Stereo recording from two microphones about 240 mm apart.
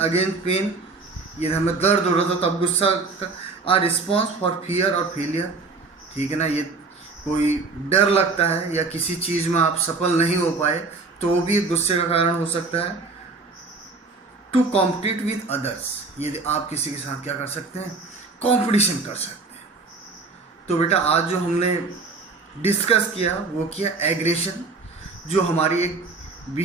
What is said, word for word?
Against pen, ये हमें दर्द हो रहा था तब गुस्सा का। आ रिस्पॉन्स फॉर फियर और फेलियर, ठीक है ना, ये कोई डर लगता है या किसी चीज़ में आप सफल नहीं हो पाए तो वो भी गुस्से का कारण हो सकता है। टू कॉम्पिट विद अदर्स, ये आप किसी के साथ क्या कर सकते हैं, कंपटीशन कर सकते हैं। तो बेटा आज जो हमने डिस्कस किया वो किया एग्रेशन, जो हमारी एक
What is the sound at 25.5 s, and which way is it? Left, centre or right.
Speech, left.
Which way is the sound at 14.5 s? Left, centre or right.
Left.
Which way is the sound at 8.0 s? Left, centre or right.
Left.